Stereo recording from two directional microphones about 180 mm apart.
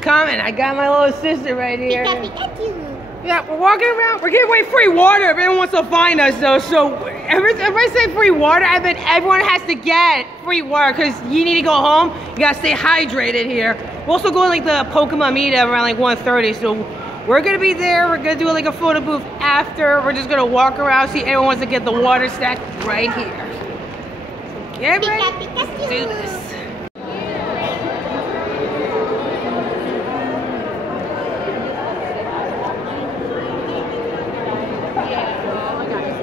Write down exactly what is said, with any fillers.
Coming, I got my little sister right here. Yeah, we're walking around. We're giving away free water if anyone wants to find us, though. So, if I say free water, I bet everyone has to get free water because you need to go home. You gotta stay hydrated here. We're also going like the Pokemon meetup around like one thirty. So, we're gonna be there. We're gonna do like a photo booth after. We're just gonna walk around, see everyone wants to get the water stack right here. So, get ready. Let's do this.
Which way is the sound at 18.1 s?
Centre (ahead or behind).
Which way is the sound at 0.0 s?
5° left (ahead or behind).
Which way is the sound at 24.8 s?
Centre (ahead or behind).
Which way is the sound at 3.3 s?
Centre (ahead or behind).